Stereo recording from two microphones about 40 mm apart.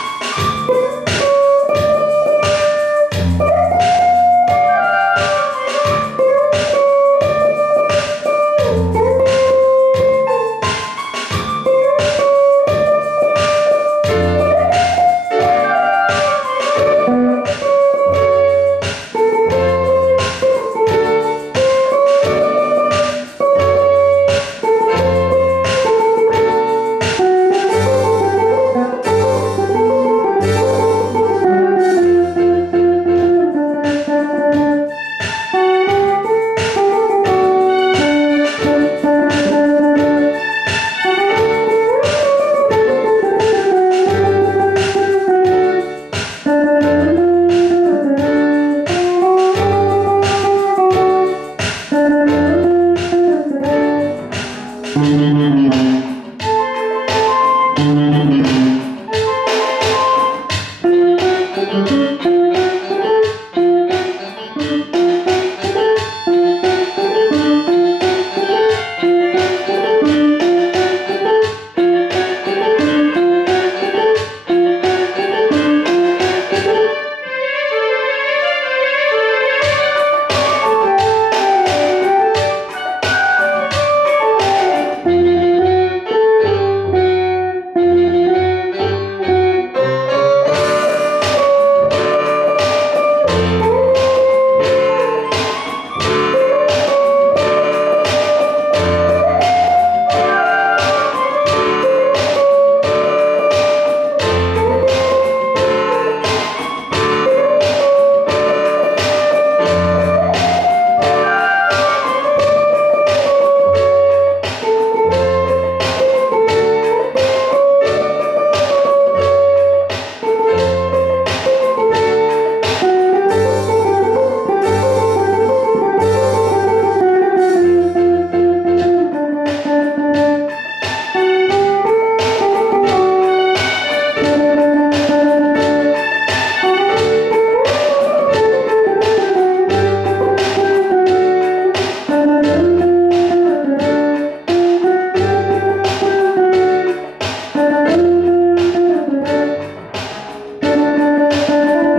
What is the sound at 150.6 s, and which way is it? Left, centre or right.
Music, centre.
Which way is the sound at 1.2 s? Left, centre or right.
Centre.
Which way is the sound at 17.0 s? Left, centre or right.
Centre.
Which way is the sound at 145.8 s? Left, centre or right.
Centre.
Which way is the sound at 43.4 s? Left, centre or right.
Centre.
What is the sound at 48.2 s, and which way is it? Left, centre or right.
Music, centre.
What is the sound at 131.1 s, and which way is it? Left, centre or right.
Music, centre.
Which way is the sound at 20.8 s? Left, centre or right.
Centre.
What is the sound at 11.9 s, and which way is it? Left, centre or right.
Music, centre.